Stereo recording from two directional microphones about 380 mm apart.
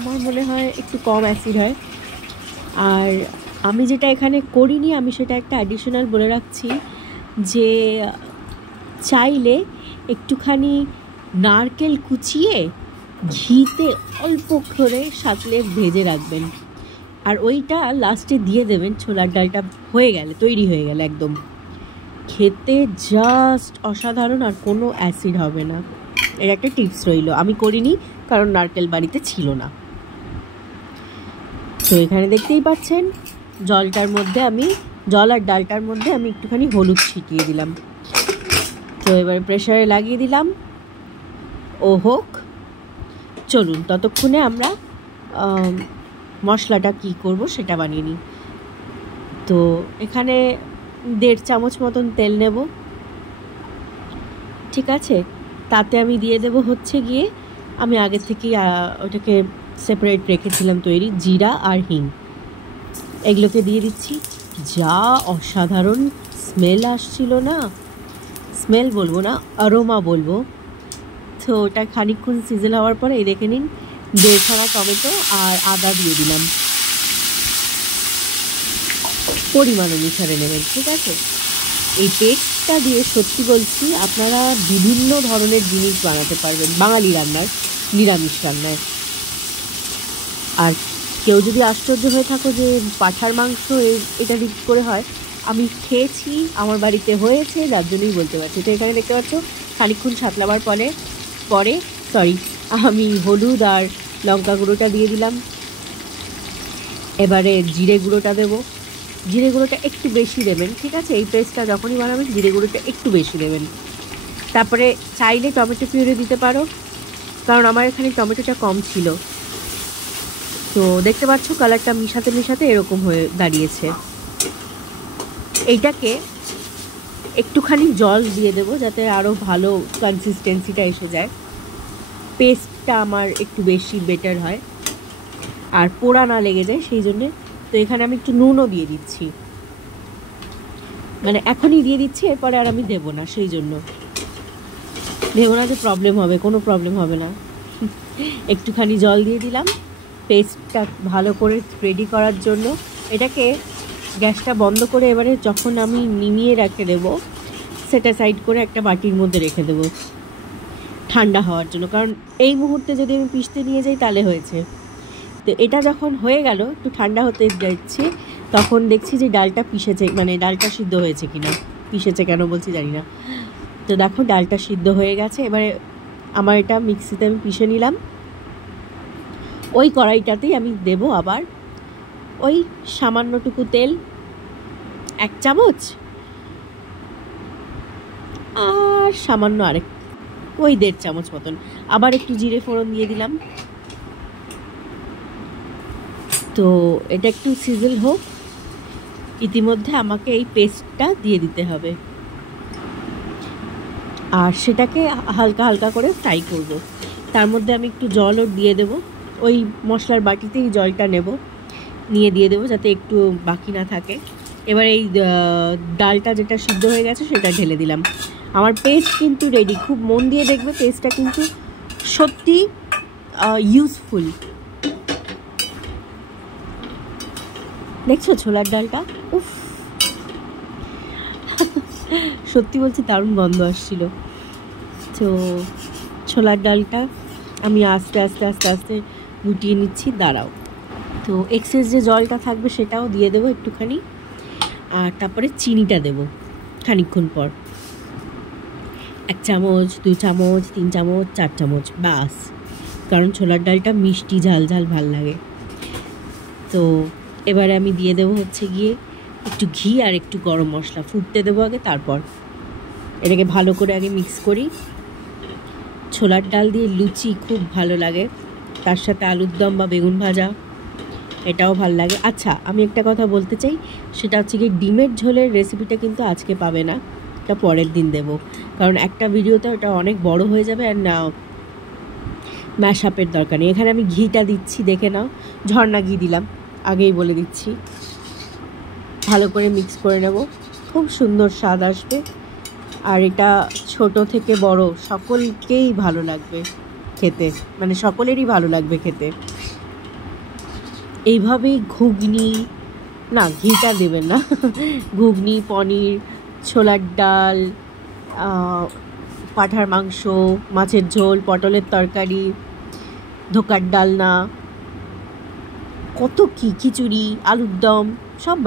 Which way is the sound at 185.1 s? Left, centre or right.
Centre.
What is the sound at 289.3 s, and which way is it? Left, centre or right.
Speech, centre.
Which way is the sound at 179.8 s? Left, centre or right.
Centre.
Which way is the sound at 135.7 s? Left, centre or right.
Centre.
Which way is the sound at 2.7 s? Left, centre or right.
Centre.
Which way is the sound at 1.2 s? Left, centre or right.
Centre.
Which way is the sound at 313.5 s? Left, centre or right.
Centre.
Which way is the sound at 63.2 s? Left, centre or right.
Centre.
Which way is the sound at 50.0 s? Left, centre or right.
Centre.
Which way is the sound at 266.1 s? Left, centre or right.
Centre.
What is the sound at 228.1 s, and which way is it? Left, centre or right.
Speech, centre.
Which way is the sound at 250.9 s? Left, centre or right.
Centre.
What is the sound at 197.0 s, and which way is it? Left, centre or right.
A woman's voice, centre.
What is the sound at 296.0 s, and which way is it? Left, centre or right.
Speech, centre.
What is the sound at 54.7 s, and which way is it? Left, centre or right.
Speech, centre.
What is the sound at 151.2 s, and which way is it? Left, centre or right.
Speech, centre.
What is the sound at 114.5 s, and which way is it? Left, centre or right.
Speech, centre.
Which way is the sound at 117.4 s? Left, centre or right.
Centre.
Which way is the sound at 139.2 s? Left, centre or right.
Centre.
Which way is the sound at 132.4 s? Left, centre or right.
Centre.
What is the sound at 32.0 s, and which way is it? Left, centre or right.
Speech, centre.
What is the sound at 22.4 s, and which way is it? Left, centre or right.
A woman's voice, centre.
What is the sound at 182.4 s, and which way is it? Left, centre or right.
A woman's voice, centre.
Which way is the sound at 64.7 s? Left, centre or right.
Centre.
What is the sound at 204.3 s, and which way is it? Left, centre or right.
A woman's voice, centre.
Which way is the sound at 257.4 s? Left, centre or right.
Centre.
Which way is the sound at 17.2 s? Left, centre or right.
Centre.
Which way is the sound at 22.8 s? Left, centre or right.
Centre.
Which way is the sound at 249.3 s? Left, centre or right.
Centre.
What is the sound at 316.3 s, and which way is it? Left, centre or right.
Speech, centre.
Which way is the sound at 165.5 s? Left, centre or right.
Centre.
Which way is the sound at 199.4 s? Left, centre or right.
Centre.